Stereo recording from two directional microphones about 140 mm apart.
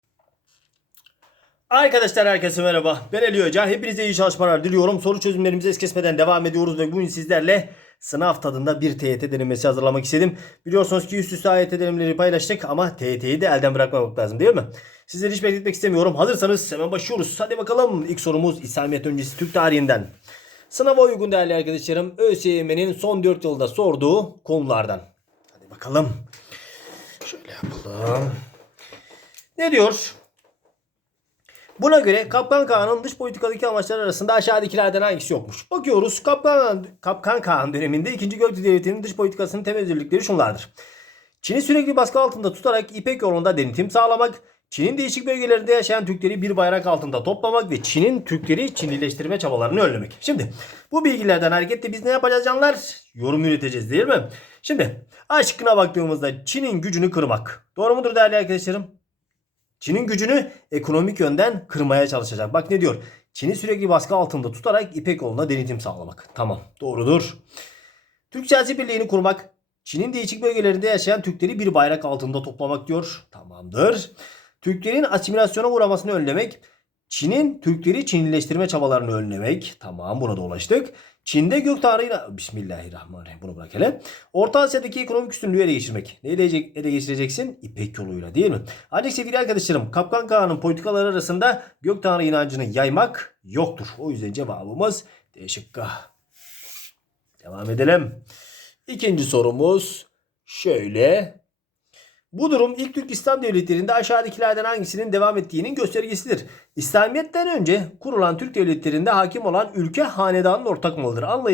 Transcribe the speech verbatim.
Arkadaşlar herkese merhaba. Ben Ali Hoca. Hepinize iyi çalışmalar diliyorum. Soru çözümlerimize es kesmeden devam ediyoruz ve bugün sizlerle sınav tadında bir T Y T denemesi hazırlamak istedim. Biliyorsunuz ki üst üste A Y T denemeleri paylaştık ama T Y T'yi de elden bırakmamak lazım değil mi? Sizleri hiç bekletmek istemiyorum. Hazırsanız hemen başlıyoruz. Hadi bakalım. İlk sorumuz İslamiyet öncesi Türk tarihinden. Sınava uygun değerli arkadaşlarım. ÖSYM'nin son dört yılda sorduğu konulardan. Hadi bakalım. Şöyle yapalım. Ne diyor? Buna göre Kapkan Kağan'ın dış politikadaki amaçlar arasında aşağıdakilerden hangisi yokmuş? Bakıyoruz. Kapkan, Kapkan Kağan döneminde ikinci. Göktürk Devleti'nin dış politikasının temel özellikleri şunlardır. Çin'i sürekli baskı altında tutarak İpek yolunda denetim sağlamak, Çin'in değişik bölgelerinde yaşayan Türkleri bir bayrak altında toplamak ve Çin'in Türkleri Çinileştirme çabalarını önlemek. Şimdi bu bilgilerden hareketle biz ne yapacağız canlar? Yorum üreteceğiz değil mi? Şimdi A şıkkına baktığımızda Çin'in gücünü kırmak. Doğru mudur değerli arkadaşlarım? Çin'in gücünü ekonomik yönden kırmaya çalışacak. Bak ne diyor? Çin'i sürekli baskı altında tutarak İpek yoluna denetim sağlamak. Tamam, doğrudur. Türk siyasi birliğini kurmak. Çin'in değişik bölgelerinde yaşayan Türkleri bir bayrak altında toplamak diyor. Tamamdır. Türklerin asimilasyona uğramasını önlemek. Çin'in Türkleri Çinileştirme çabalarını önlemek. Tamam, buna da ulaştık. Çin'de gök tanrıyla... Bismillahirrahmanirrahim. Bunu bırak hele. Orta Asya'daki ekonomik üstünlüğü ele geçirmek. Neyle ele geçireceksin? İpek yoluyla değil mi? Ancak sevgili arkadaşlarım, Kapkan Kağan'ın politikaları arasında gök tanrı inancını yaymak yoktur. O yüzden cevabımız D şıkkı. Devam edelim. İkinci sorumuz şöyle. Bu durum ilk Türk İslam devletlerinde aşağıdakilerden hangisinin devam ettiğinin göstergesidir. İslamiyet'ten önce kurulan Türk devletlerinde hakim olan ülke hanedanın ortak malıdır. Anlayın.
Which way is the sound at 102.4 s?
35° left (ahead or behind).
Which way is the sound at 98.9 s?
35° left (ahead or behind).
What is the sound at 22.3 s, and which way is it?
Speech, 50° left (ahead or behind).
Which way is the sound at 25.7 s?
20° left (ahead or behind).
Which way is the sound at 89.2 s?
30° left (ahead or behind).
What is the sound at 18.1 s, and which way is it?
Speech, 50° left (ahead or behind).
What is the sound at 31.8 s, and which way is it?
Speech, 25° left (ahead or behind).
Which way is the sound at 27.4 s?
Centre (ahead or behind).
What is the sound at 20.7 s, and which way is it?
Speech, 55° left (ahead or behind).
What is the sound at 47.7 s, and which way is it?
Speech, 30° left (ahead or behind).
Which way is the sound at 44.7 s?
25° left (ahead or behind).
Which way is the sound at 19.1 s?
20° left (ahead or behind).